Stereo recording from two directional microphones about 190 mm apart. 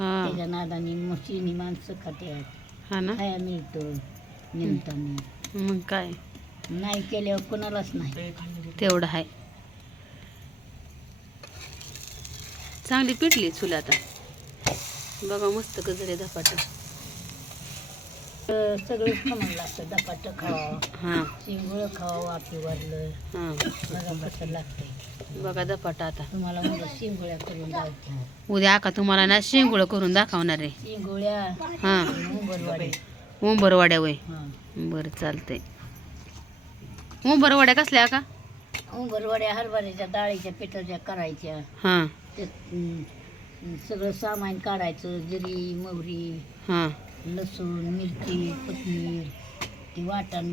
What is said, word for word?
त्याच्या नादाने मशीनी माणसं खात्यात, हा ना, खाया मिळतं निमताने. मग काय नाही केल्यावर कोणालाच नाही, तेवढं आहे. चांगली पिटली चूल आता बघा, मस्त गजरे धपाट सगळंच म्हणलं असतं. धपाट खावा, हां, शिंगोळ खावा, वाफी वारलं, हां, बघा कसं लागतंय बघा धपाट. आता तुम्हाला म्हणजे शिंगोळ्या करून दाखवते उद्या. आका तुम्हाला ना शिंगोळ करून दाखवणार आहे. शिंगोळ्या, हां, उंबरवाड्या. उंबरवाड्या वय, बरं चालतंय. उंबरवाड्या कसल्या का? उंबरवाड्या हरभऱ्याच्या डाळीच्या पिठाच्या करायच्या. हां, ते सगळं सामान काढायचं, जिरी, मोहरी, हां, लसूण, मिरची, कोथिंबीर, ती वाटण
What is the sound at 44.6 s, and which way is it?
Speech, 5° left (ahead or behind).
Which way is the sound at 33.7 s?
5° left (ahead or behind).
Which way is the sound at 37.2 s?
Centre (ahead or behind).